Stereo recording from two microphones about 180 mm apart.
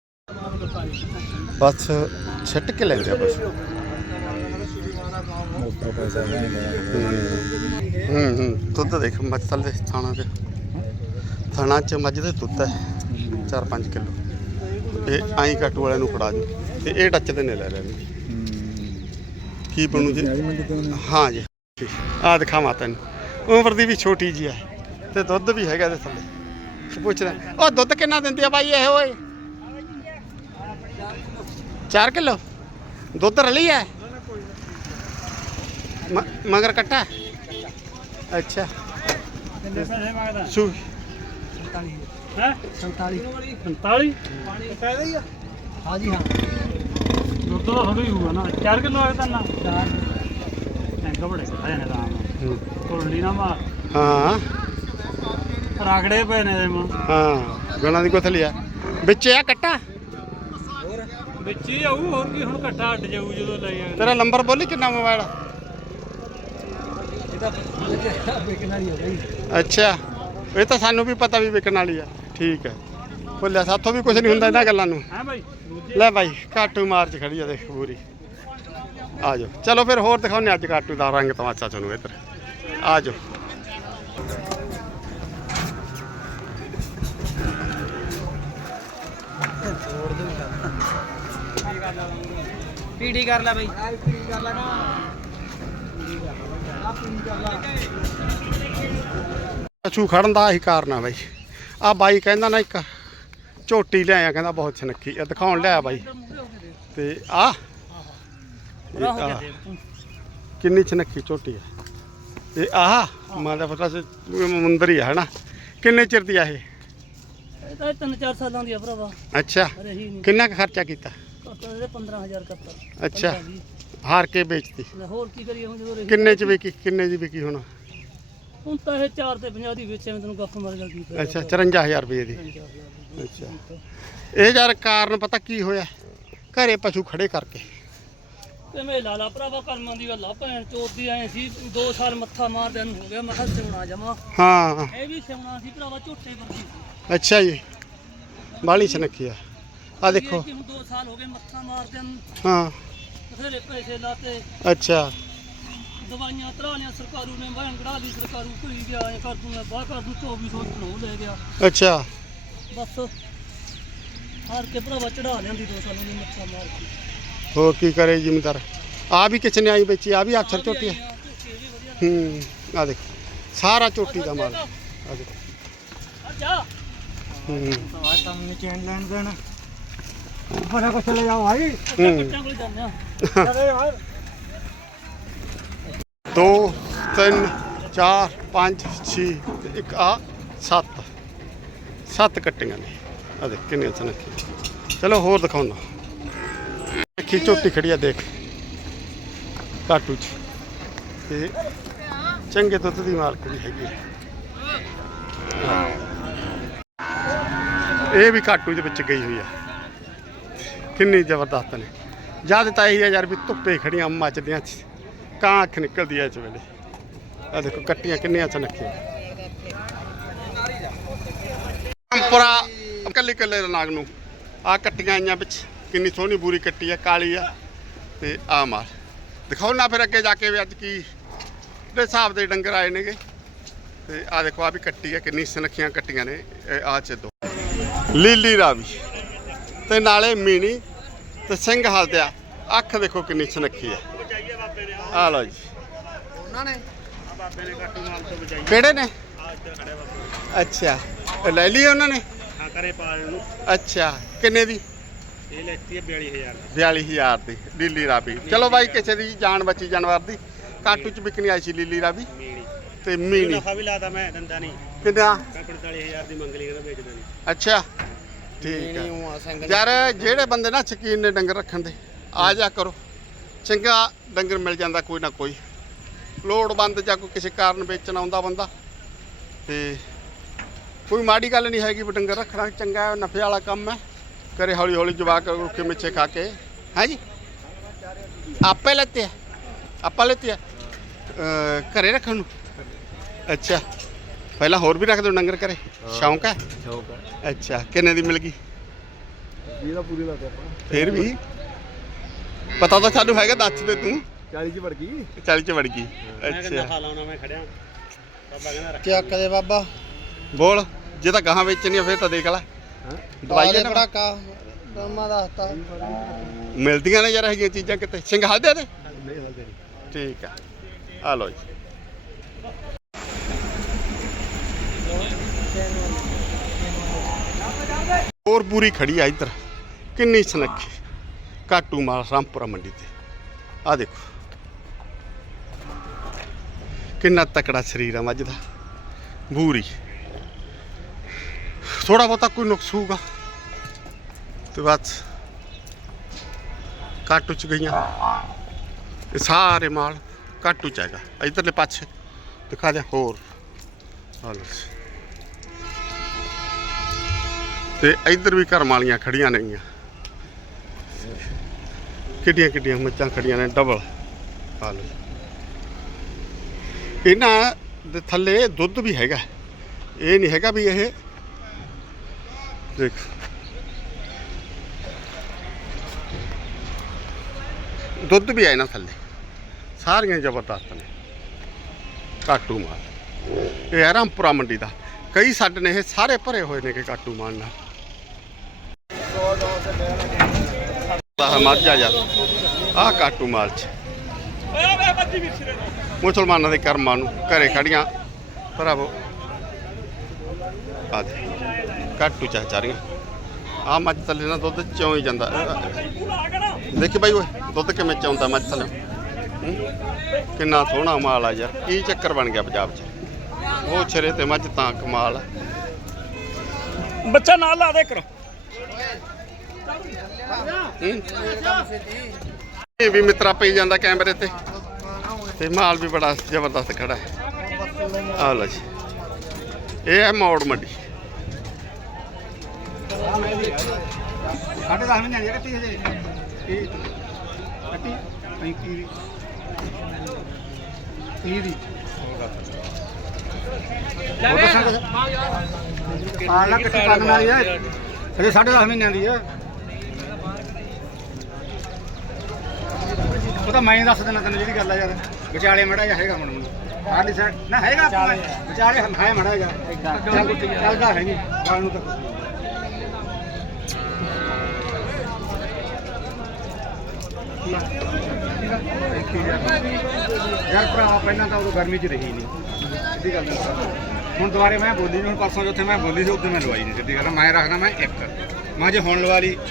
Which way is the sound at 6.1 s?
10° right (ahead or behind).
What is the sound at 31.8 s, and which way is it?
Speech, 5° left (ahead or behind).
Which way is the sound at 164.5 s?
35° left (ahead or behind).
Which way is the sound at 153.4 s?
30° left (ahead or behind).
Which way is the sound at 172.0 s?
10° right (ahead or behind).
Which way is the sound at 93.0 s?
75° left (ahead or behind).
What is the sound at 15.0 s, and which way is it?
A man's voice, centre (ahead or behind).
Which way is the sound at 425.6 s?
Centre (ahead or behind).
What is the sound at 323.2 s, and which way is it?
Vehicle, centre (ahead or behind).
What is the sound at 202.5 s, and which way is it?
Speech, centre (ahead or behind).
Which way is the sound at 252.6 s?
50° left (ahead or behind).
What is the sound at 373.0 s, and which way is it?
Speech, 10° left (ahead or behind).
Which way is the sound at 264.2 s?
35° left (ahead or behind).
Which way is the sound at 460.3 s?
45° left (ahead or behind).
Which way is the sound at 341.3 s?
Centre (ahead or behind).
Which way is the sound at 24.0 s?
Centre (ahead or behind).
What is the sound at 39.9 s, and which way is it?
Speech, 40° right (ahead or behind).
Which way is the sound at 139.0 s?
45° left (ahead or behind).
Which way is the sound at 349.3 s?
Centre (ahead or behind).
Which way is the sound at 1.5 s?
5° right (ahead or behind).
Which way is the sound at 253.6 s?
5° right (ahead or behind).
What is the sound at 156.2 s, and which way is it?
Speech, 35° left (ahead or behind).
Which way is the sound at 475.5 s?
80° left.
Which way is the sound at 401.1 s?
5° left (ahead or behind).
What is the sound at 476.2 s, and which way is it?
Speech, 50° left (ahead or behind).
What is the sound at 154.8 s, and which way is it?
Speech, centre (ahead or behind).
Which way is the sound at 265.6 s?
70° left (ahead or behind).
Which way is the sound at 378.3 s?
5° left (ahead or behind).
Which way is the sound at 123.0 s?
5° left (ahead or behind).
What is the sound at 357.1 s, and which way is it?
Music, 60° left (ahead or behind).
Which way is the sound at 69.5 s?
5° left (ahead or behind).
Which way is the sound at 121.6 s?
30° right (ahead or behind).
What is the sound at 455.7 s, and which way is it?
A man's voice, 90° left.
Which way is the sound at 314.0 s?
55° left (ahead or behind).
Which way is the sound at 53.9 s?
5° left (ahead or behind).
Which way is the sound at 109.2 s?
5° right (ahead or behind).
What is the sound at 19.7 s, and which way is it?
A man's voice, 5° right (ahead or behind).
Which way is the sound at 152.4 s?
5° left (ahead or behind).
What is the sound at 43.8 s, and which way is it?
Speech, 30° right (ahead or behind).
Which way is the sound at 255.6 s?
55° left (ahead or behind).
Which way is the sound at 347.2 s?
5° right (ahead or behind).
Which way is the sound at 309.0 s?
50° left (ahead or behind).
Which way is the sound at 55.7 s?
20° right (ahead or behind).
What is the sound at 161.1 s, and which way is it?
Speech, 30° left (ahead or behind).